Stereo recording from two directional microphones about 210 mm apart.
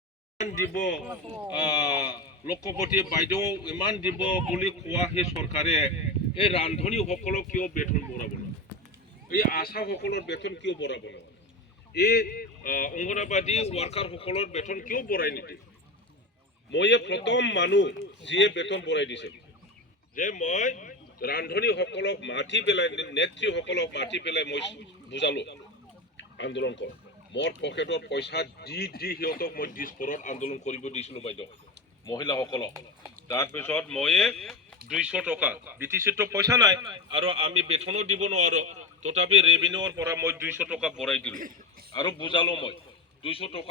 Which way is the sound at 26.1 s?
60° left (ahead or behind).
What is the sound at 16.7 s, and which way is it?
A man's voice, 60° left (ahead or behind).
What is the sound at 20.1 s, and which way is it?
A man's voice, 35° left (ahead or behind).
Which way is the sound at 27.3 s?
60° left (ahead or behind).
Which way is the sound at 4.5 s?
30° left (ahead or behind).